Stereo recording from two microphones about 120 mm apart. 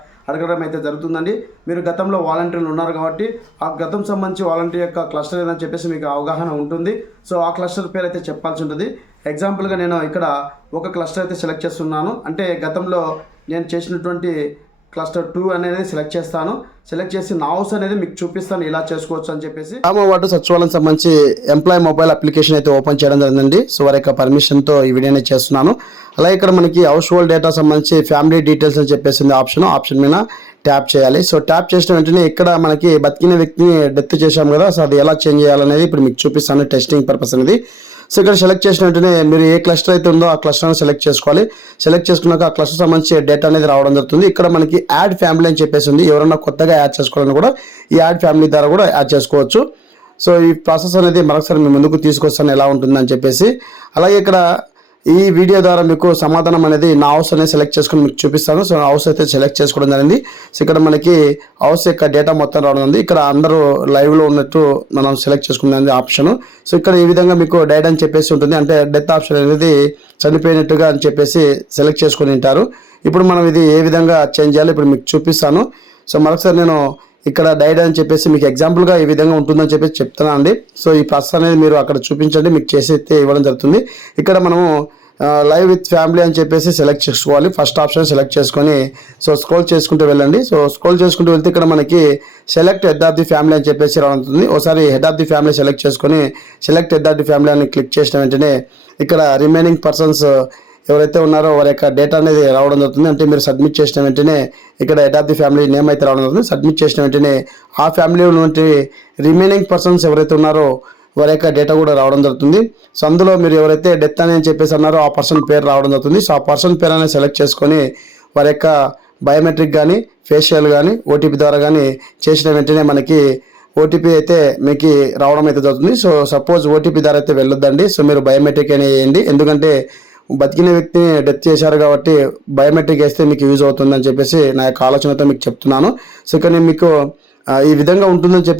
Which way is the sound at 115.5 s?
25° right (ahead or behind).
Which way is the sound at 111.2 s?
35° right (ahead or behind).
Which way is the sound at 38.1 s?
25° right (ahead or behind).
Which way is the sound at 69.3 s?
20° right (ahead or behind).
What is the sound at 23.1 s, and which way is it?
A man's voice, 25° right (ahead or behind).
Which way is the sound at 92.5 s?
25° right (ahead or behind).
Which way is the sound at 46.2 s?
20° right (ahead or behind).